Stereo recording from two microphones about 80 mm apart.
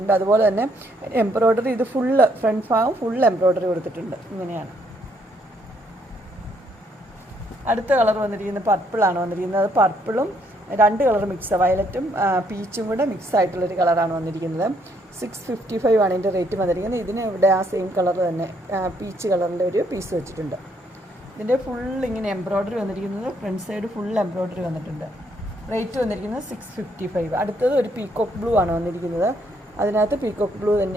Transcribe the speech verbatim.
അതുപോലെ തന്നെ എംബ്രോയ്ഡറി ഇത് ഫുള്ള് ഫ്രണ്ട് ഭാഗം ഫുൾ എംബ്രോയ്ഡറി കൊടുത്തിട്ടുണ്ട്. ഇങ്ങനെയാണ്. അടുത്ത കളർ വന്നിരിക്കുന്നത് പർപ്പിളാണ് വന്നിരിക്കുന്നത്. അത് പർപ്പിളും രണ്ട് കളർ മിക്സ്, വയലറ്റും പീച്ചും കൂടെ മിക്സ് ആയിട്ടുള്ളൊരു കളറാണ് വന്നിരിക്കുന്നത്. സിക്സ് ഫിഫ്റ്റി ഫൈവ് ആണ് ഇതിൻ്റെ റേറ്റ് വന്നിരിക്കുന്നത്. ഇതിന് ഇവിടെ ആ സെയിം കളർ തന്നെ പീച്ച് കളറിൻ്റെ ഒരു പീസ് വെച്ചിട്ടുണ്ട്. ഇതിൻ്റെ ഫുൾ ഇങ്ങനെ എംബ്രോയ്ഡറി വന്നിരിക്കുന്നത് ഫ്രണ്ട് സൈഡ് ഫുൾ എംബ്രോയ്ഡറി വന്നിട്ടുണ്ട്. റേറ്റ് വന്നിരിക്കുന്നത് സിക്സ് ഫിഫ്റ്റി ഫൈവ്. അടുത്തത് ഒരു പീക്കോക്ക് ബ്ലൂ ആണ് വന്നിരിക്കുന്നത്. അതിനകത്ത് പീക്കോക്ക് ബ്ലൂ തന്നെ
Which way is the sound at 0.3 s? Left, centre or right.
Right.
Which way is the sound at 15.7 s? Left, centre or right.
Right.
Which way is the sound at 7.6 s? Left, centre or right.
Right.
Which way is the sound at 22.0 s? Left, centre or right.
Centre.